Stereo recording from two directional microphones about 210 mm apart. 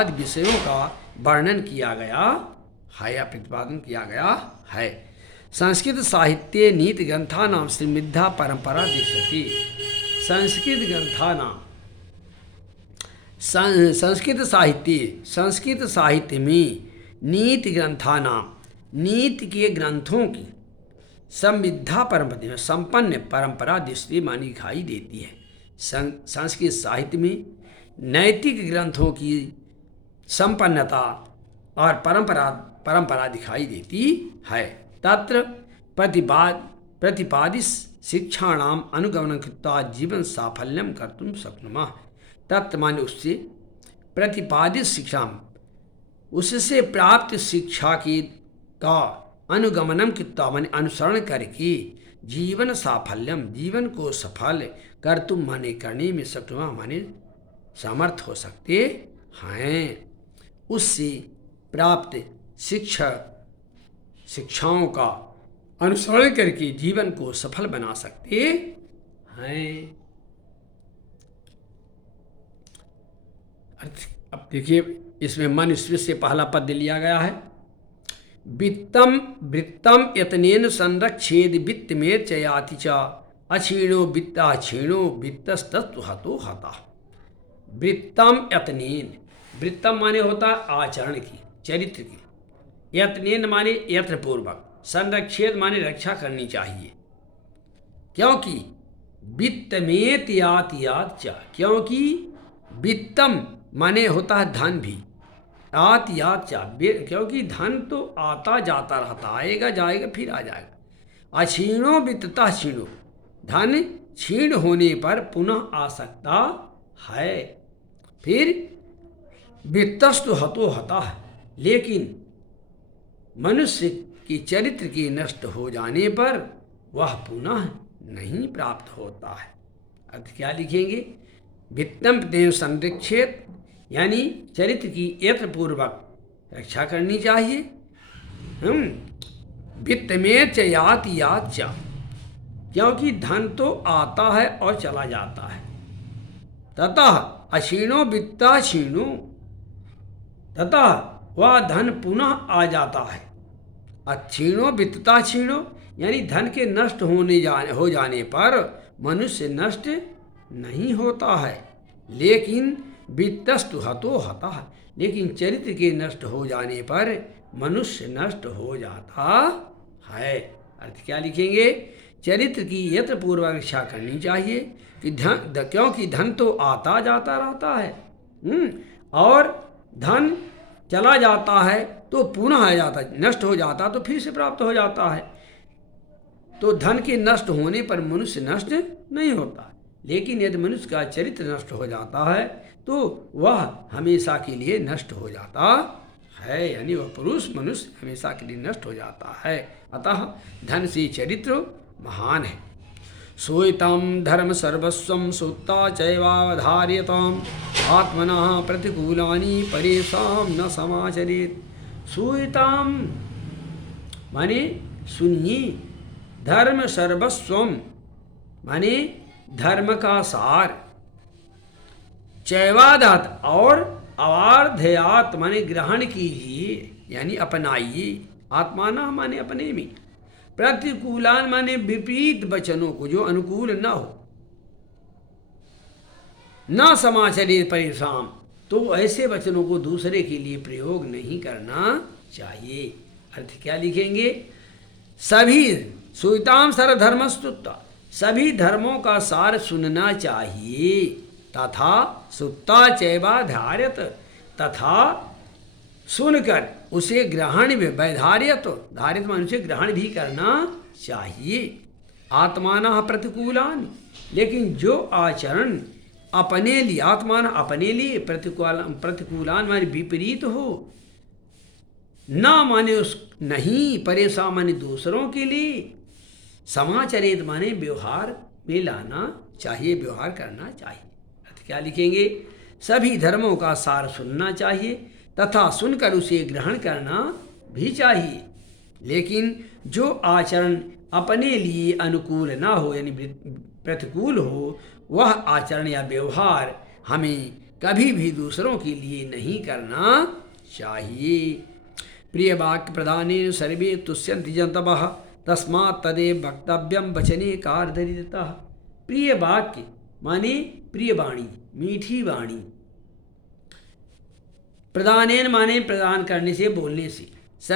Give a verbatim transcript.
विषयों का वर्णन किया गया है या प्रतिपादन किया गया है। संस्कृत साहित्ये नीति ग्रंथानां समृद्धा परंपरा दृश्यते। संस्कृत ग्रंथानां संस्कृत साहित्य संस्कृत साहित्य में नीति ग्रंथानां नीति के ग्रंथों की समृद्धा परंपरा संपन्न परंपरा दृष्टि मानी दिखाई देती है। संस्कृत साहित्य में नैतिक ग्रंथों की संपन्नता और परंपरा परंपरा दिखाई देती है। तत्र प्रतिपाद प्रतिपादित शिक्षाणाम अनुगमनं कृत्वा जीवन साफल्यम कर्तुं शक्नुमः। तत्र माने उससे प्रतिपादित शिक्षा उससे प्राप्त शिक्षा की का अनुगमनम कृत्वा माने अनुसरण करके जीवन साफल्यम जीवन को सफल कर तुम माने करने में शक्नुमः माने समर्थ हो सकते हैं। उससे प्राप्त शिक्षा शिक्षाओं का अनुसरण करके जीवन को सफल बना सकते हैं। अब देखिए इसमें मनुष्य से पहला पद लिया गया है। वित्तम वृत्तम यतनेन संरक्षेद वित्त में चयाति च अक्षीणो वित्ता क्षीणो वित्तस्तत्व हतो हता। वृत्तम यतनेन वृत्तम माने होता आचरण की चरित्र की। यतनेन माने यत्न पूर्वक। संरक्षेद माने रक्षा करनी चाहिए। क्योंकि वित्त में त्यात यात च क्योंकि वित्तम माने होता है धन भी आत यात चा क्योंकि धन तो आता जाता रहता आएगा जाएगा फिर आ जाएगा। अक्षीणो वित्तता क्षीणो धन क्षीण होने पर पुनः आ सकता है। फिर वित्तस्तु हतो हता है लेकिन मनुष्य की चरित्र के नष्ट हो जाने पर वह पुनः नहीं प्राप्त होता है। अर्थ क्या लिखेंगे? वित्तम तेन संरक्षेत यानी चरित्र की यत्न पूर्वक रक्षा करनी चाहिए। हम वित्त में चयात यात चा क्योंकि धन तो आता है और चला जाता है। तथा अक्षीणो वित्ता क्षीणो तथा वह धन पुनः आ जाता है। अक्षीणो वित्तता क्षीणो यानी धन के नष्ट होने जाने हो जाने पर मनुष्य नष्ट नहीं होता है लेकिन वित्तस्तु हतो हता लेकिन चरित्र के नष्ट हो जाने पर मनुष्य नष्ट हो जाता है। अर्थ क्या लिखेंगे? चरित्र की यत्न पूर्वक रक्षा करनी चाहिए कि धन क्योंकि धन तो आता जाता रहता है और धन चला जाता है तो पुनः आ जाता है, नष्ट हो जाता तो फिर से प्राप्त हो जाता है। तो धन के नष्ट होने पर मनुष्य नष्ट नहीं होता, लेकिन यदि मनुष्य का चरित्र नष्ट हो जाता है तो वह हमेशा के लिए नष्ट हो जाता है, यानी वह पुरुष मनुष्य हमेशा के लिए नष्ट हो जाता है। अतः धन से चरित्र महान है। सोइतम धर्म सर्वस्वं सुत्ता चैवावधार्यताम् आत्मनः प्रतिकूलानि परेषां न समाचरेत्। सोइतम माने सुनिए, धर्म सर्वस्वम माने धर्म का सार, चैवादात और अवार्धयात माने ग्रहण कीजिए यानी अपनाइए, आत्माना माने अपने में, प्रतिकूलान माने विपरीत वचनों को जो अनुकूल न हो, न समाचरे परेशान, तो ऐसे वचनों को दूसरे के लिए प्रयोग नहीं करना चाहिए। अर्थ क्या लिखेंगे? सभी सुइताम सर्वधर्मस्तुत्ता, सभी धर्मों का सार सुनना चाहिए, तथा सुत्ता चैवाधार्यत, तथा सुनकर उसे ग्रहण में वैधार्यत, धार्यत मान उसे ग्रहण भी करना चाहिए। आत्माना प्रतिकूलानि, लेकिन जो आचरण अपने लिए, आत्मान अपने लिए प्रतिकूल प्रतिकूलान माने विपरीत हो, ना माने उस नहीं, परेशान माने दूसरों के लिए, समाचरित माने व्यवहार में लाना चाहिए, व्यवहार करना चाहिए। अर्थ क्या लिखेंगे? सभी धर्मों का सार सुनना चाहिए तथा सुनकर उसे ग्रहण करना भी चाहिए, लेकिन जो आचरण अपने लिए अनुकूल ना हो यानी प्रतिकूल हो, वह आचरण या व्यवहार हमें कभी भी दूसरों के लिए नहीं करना चाहिए। प्रिय वाक्य प्रदानेन सर्वे तुष्यन्ति जन्तवः तस्मात् तदेव वक्तव्यम वचने कार्यदरिद्रतः। प्रिय वाक्य माने प्रिय वाणी, मीठी वाणी, प्रदानेन माने प्रदान करने से, बोलने से,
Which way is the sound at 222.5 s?
60° left (ahead or behind).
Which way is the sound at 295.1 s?
60° left (ahead or behind).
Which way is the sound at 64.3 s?
55° left (ahead or behind).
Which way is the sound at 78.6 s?
60° left (ahead or behind).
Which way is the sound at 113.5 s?
60° left (ahead or behind).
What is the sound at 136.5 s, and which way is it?
Speech, 60° left (ahead or behind).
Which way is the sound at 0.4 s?
55° left (ahead or behind).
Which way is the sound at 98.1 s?
60° left (ahead or behind).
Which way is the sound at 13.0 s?
60° left (ahead or behind).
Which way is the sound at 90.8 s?
55° left (ahead or behind).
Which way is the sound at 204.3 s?
60° left (ahead or behind).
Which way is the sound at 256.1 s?
60° left (ahead or behind).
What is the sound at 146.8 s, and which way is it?
Speech, 60° left (ahead or behind).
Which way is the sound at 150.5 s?
60° left (ahead or behind).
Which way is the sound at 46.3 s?
55° left (ahead or behind).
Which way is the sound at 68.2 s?
55° left (ahead or behind).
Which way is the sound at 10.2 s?
60° left (ahead or behind).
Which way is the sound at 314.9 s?
60° left (ahead or behind).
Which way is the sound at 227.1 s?
60° left (ahead or behind).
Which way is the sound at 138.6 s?
60° left (ahead or behind).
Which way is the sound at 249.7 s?
60° left (ahead or behind).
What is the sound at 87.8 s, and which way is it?
A man's voice, 60° left (ahead or behind).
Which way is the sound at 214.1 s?
60° left (ahead or behind).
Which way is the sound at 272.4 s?
60° left (ahead or behind).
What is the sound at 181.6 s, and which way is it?
Speech, 60° left (ahead or behind).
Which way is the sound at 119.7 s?
60° left (ahead or behind).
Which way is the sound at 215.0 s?
60° left (ahead or behind).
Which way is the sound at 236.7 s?
60° left (ahead or behind).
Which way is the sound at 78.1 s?
60° left (ahead or behind).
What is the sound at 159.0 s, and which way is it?
A man's voice, 60° left (ahead or behind).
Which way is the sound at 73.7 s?
55° left (ahead or behind).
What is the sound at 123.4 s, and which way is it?
A man's voice, 55° left (ahead or behind).